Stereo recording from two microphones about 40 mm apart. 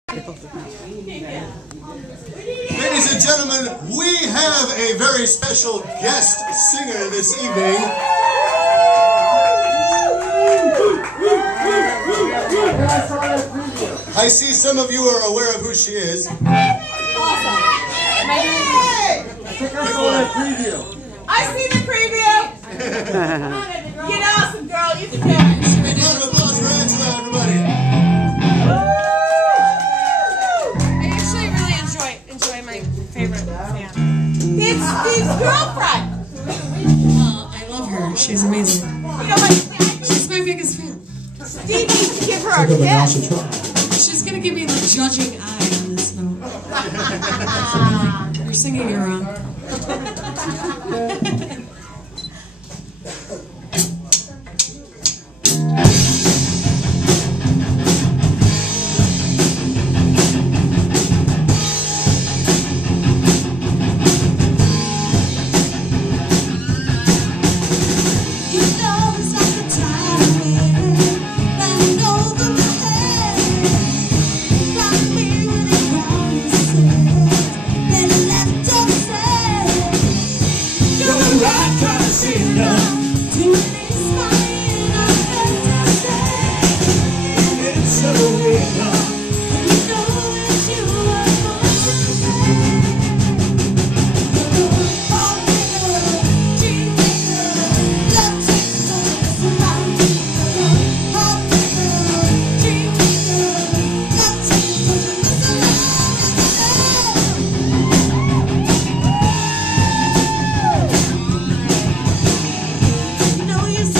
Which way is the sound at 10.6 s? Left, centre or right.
Left.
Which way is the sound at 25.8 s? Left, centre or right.
Right.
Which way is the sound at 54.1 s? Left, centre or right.
Right.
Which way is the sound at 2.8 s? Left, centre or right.
Right.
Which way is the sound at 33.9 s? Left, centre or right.
Centre.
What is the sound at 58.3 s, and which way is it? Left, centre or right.
Music, right.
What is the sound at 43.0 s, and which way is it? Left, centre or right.
Speech, right.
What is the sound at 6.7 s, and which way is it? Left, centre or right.
Speech, left.